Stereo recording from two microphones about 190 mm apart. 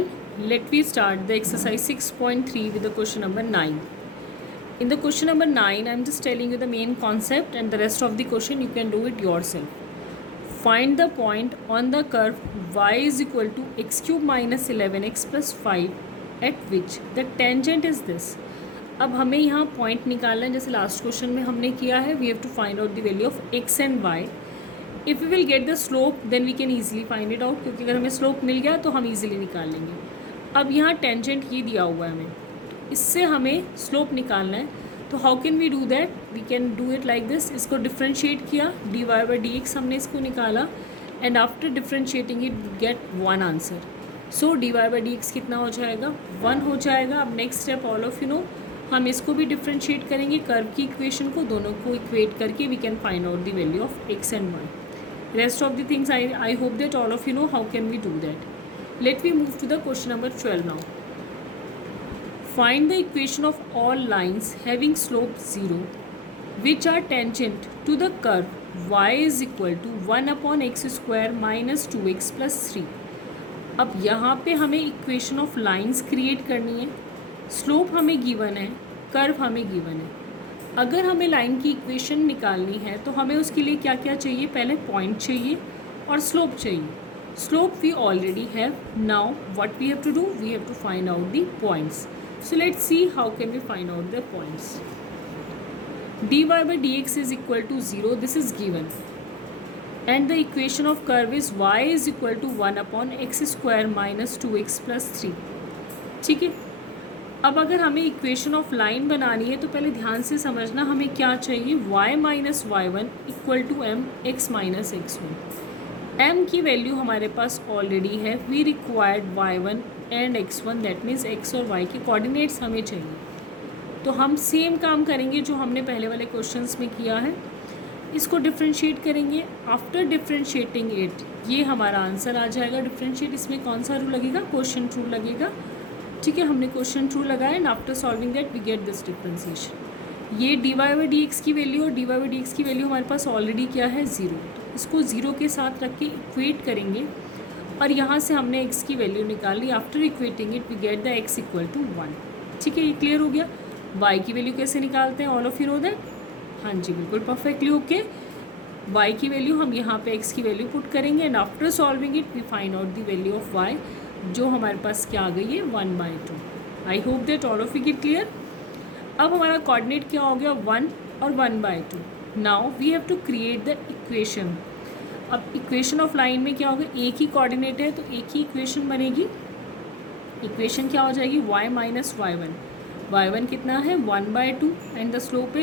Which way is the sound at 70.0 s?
60° left (ahead or behind).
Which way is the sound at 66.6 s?
60° left (ahead or behind).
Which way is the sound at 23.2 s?
60° left (ahead or behind).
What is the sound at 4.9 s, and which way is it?
A woman's voice, 60° left (ahead or behind).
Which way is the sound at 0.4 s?
65° left (ahead or behind).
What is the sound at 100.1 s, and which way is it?
A woman's voice, 60° left (ahead or behind).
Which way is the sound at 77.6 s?
65° left (ahead or behind).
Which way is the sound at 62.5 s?
60° left (ahead or behind).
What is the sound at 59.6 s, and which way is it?
A woman's voice, 55° left (ahead or behind).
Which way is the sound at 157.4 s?
65° left (ahead or behind).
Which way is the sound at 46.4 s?
60° left (ahead or behind).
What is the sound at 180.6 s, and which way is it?
A woman's voice, 65° left (ahead or behind).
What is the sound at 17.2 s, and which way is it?
A woman's voice, 60° left (ahead or behind).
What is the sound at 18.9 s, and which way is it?
A woman's voice, 65° left (ahead or behind).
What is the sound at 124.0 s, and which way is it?
A woman's voice, 60° left (ahead or behind).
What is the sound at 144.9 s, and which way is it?
A woman's voice, 60° left (ahead or behind).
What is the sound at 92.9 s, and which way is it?
A woman's voice, 60° left (ahead or behind).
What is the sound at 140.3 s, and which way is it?
A woman's voice, 65° left (ahead or behind).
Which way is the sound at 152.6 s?
65° left (ahead or behind).